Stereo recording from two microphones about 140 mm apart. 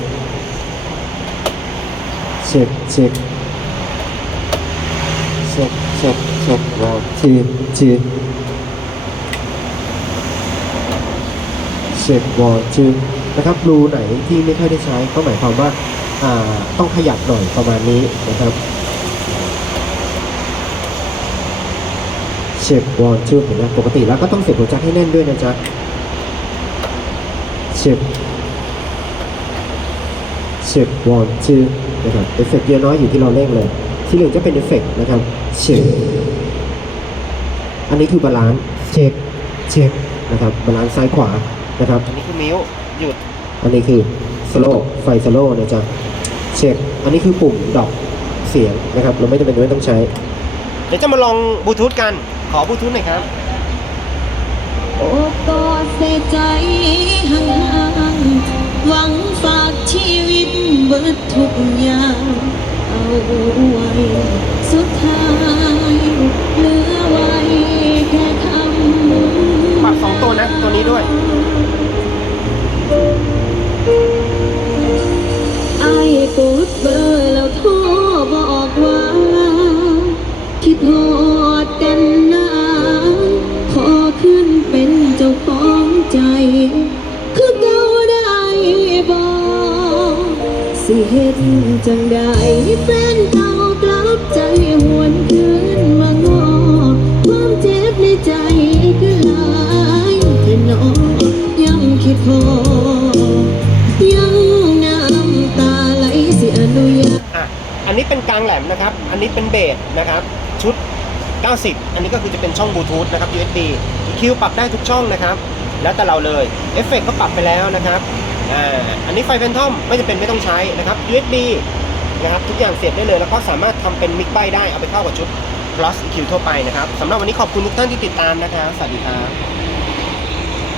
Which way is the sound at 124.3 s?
60° left (ahead or behind).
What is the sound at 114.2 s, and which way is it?
Speech, 45° left (ahead or behind).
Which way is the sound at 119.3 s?
50° left (ahead or behind).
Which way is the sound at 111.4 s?
60° left (ahead or behind).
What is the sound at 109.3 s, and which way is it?
Speech, 50° left (ahead or behind).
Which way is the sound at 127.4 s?
55° left (ahead or behind).